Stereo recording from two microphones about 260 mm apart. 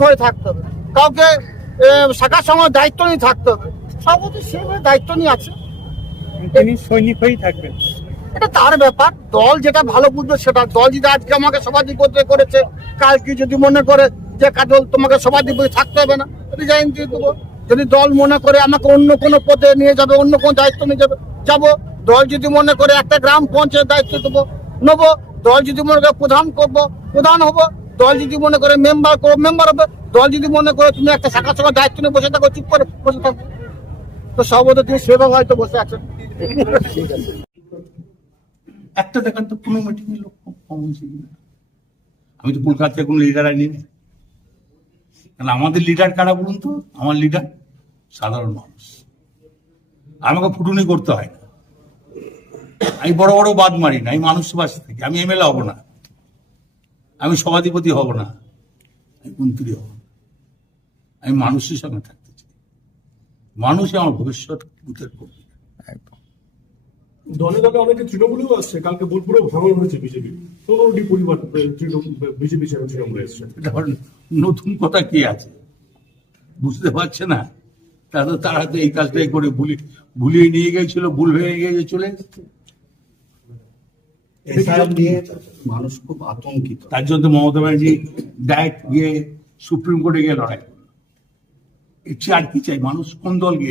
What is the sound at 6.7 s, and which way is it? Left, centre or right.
A man's voice, left.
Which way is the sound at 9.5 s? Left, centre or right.
Centre.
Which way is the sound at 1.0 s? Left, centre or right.
Centre.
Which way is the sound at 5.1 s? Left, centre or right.
Centre.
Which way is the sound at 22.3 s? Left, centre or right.
Centre.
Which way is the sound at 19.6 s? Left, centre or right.
Centre.